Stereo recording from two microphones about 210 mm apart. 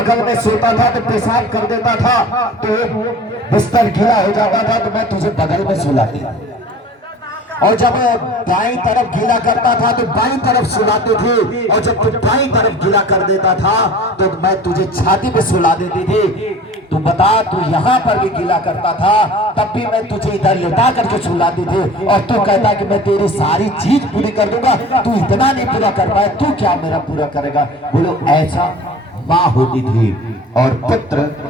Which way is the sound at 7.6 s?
45° left (ahead or behind).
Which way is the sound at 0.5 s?
20° left (ahead or behind).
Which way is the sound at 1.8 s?
15° left (ahead or behind).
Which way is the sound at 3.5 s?
20° left (ahead or behind).